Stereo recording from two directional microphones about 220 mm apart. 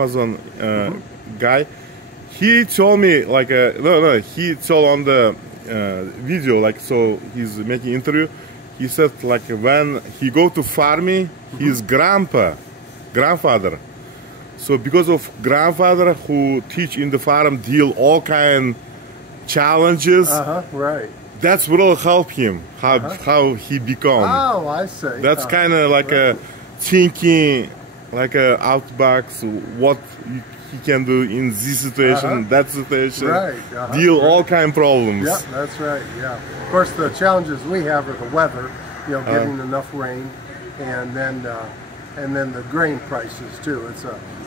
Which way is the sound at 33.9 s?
40° right (ahead or behind).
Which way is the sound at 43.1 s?
10° right (ahead or behind).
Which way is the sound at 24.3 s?
5° right (ahead or behind).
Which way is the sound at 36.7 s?
5° right (ahead or behind).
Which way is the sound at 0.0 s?
45° right (ahead or behind).